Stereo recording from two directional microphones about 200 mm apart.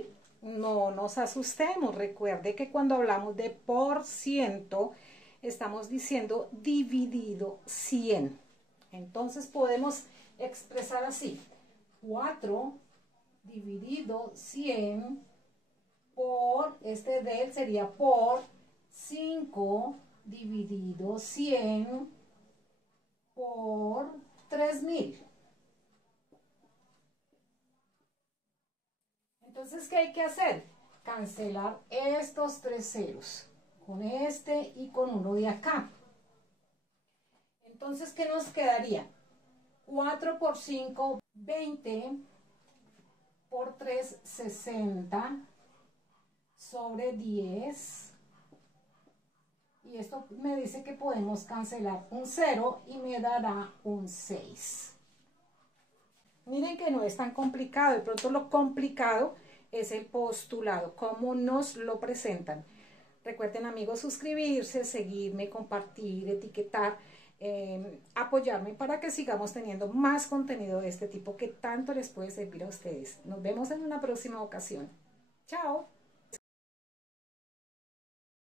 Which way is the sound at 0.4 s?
25° left (ahead or behind).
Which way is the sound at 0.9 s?
15° left (ahead or behind).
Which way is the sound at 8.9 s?
10° left (ahead or behind).